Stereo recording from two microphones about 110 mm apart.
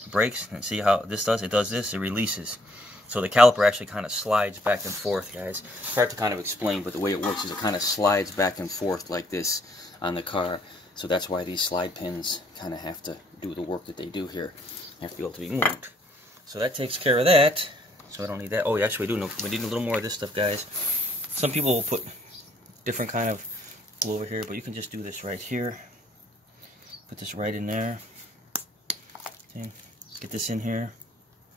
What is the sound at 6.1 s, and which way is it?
Speech, 30° right (ahead or behind).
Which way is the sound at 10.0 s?
50° left (ahead or behind).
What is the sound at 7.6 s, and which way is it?
Speech, 35° left (ahead or behind).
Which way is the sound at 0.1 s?
5° right (ahead or behind).